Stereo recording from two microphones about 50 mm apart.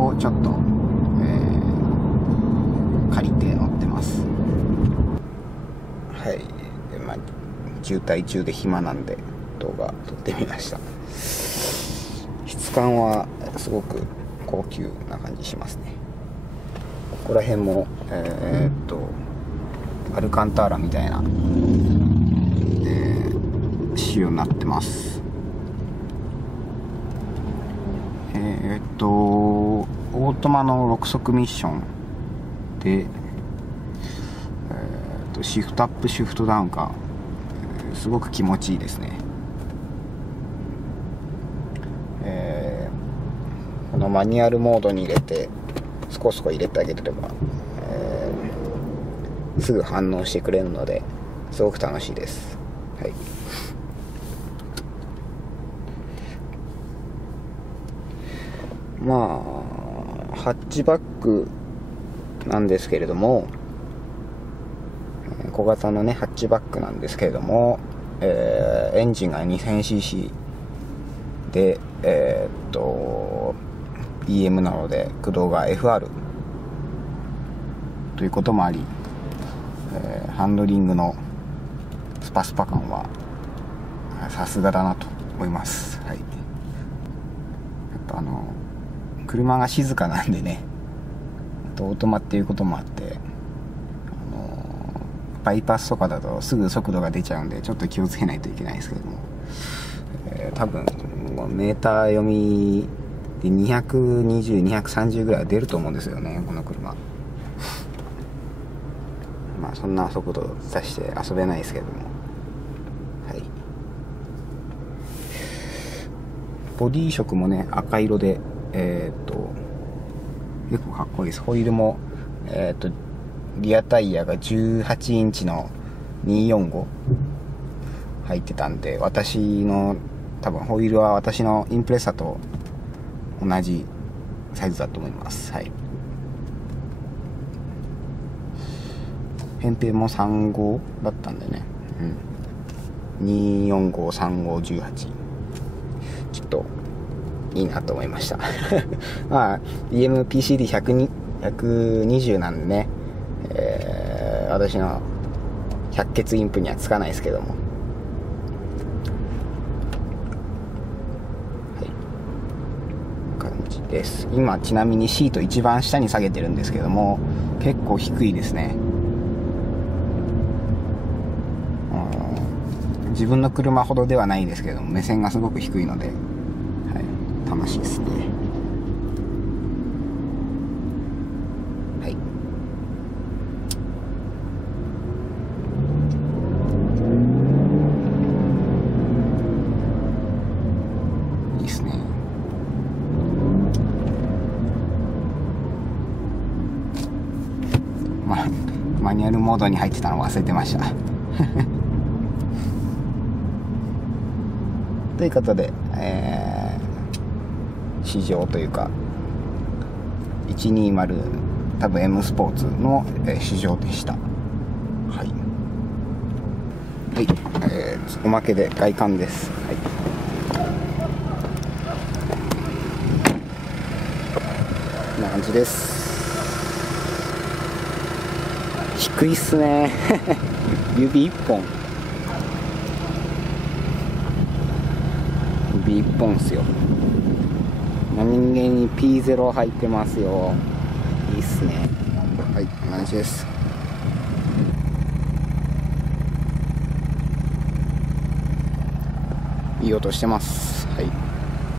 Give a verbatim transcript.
をちょっと、えー、借りて乗ってます。はい、まあ、渋滞中で暇なんで動画撮ってみました。質感はすごく高級な感じしますね。ここら辺もえー、っとアルカンターラみたいな、えー、仕様になってます。えー、っとオートマのろく速ミッションで、えー、っとシフトアップシフトダウンが、えー、すごく気持ちいいですね。えー、このマニュアルモードに入れてスコスコ入れてあげれば、えー、すぐ反応してくれるのですごく楽しいです。はい、まあハッチバックなんですけれども、小型のねハッチバックなんですけれども、えー、エンジンが にせんシーシー で、えー、っと ビーエム なので駆動が エフアール ということもあり、えー、ハンドリングのスパスパ感はさすがだなと思います。はい、やっぱあの車が静かなんでね、あとオートマっていうこともあって、あのバイパスとかだとすぐ速度が出ちゃうんでちょっと気をつけないといけないですけれども、えー、多分メーター読みでにひゃくにじゅう、にひゃくさんじゅうぐらいは出ると思うんですよね、この車。まあそんな速度出して遊べないですけれども、はい。ボディ色もね赤色で、えー、っと結構かっこいいです。ホイールも、えー、っとリアタイヤがじゅうはちインチのにひゃくよんじゅうご入ってたんで、私の多分ホイールは私のインプレッサと同じサイズだと思います。はい。扁平もさん号だったんでね、うん、にひゃくよんじゅうご、さん号、じゅうはちちょっといいなと思いましたまあ ビーエムピーシーディーひゃくにじゅうなんでね、えー、私の百ケツインプにはつかないですけども、です。今ちなみにシート一番下に下げてるんですけども、結構低いですね。自分の車ほどではないですけども、目線がすごく低いので、はい、楽しいですね。はい。いいですね。ま、マニュアルモードに入ってたの忘れてましたということで、えー、試乗というかいちにーまる多分 M スポーツの、えー、試乗でした。はい、はい、えー、おまけで外観です。はい、こんな感じです。低いっすね指一本指一本っすよ。何気に ピーゼロ 入ってますよ。いいっすね。はい、こんな感じです。いい音してます。はい。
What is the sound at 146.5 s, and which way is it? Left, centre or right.
Speech, centre.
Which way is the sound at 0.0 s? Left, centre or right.
Centre.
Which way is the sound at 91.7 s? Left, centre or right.
Centre.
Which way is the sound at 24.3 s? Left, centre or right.
Centre.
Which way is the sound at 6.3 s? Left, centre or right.
Centre.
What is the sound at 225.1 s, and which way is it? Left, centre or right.
Vehicle, centre.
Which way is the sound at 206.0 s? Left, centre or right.
Centre.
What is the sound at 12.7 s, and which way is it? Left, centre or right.
Speech, centre.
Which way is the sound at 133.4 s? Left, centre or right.
Centre.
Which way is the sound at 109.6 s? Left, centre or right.
Centre.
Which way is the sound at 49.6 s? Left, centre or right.
Centre.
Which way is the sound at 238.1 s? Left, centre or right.
Centre.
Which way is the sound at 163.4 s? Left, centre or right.
Centre.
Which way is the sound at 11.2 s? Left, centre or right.
Centre.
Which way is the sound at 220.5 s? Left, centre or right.
Centre.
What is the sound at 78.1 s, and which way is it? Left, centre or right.
Speech, centre.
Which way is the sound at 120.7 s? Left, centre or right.
Centre.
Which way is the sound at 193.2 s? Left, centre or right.
Centre.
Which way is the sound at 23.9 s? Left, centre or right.
Centre.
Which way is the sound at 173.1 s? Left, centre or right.
Centre.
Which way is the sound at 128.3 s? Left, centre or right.
Centre.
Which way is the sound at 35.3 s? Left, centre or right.
Centre.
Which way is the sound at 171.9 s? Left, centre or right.
Centre.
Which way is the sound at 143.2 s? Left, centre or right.
Centre.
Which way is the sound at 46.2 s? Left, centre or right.
Centre.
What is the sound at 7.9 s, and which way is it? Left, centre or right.
Speech, centre.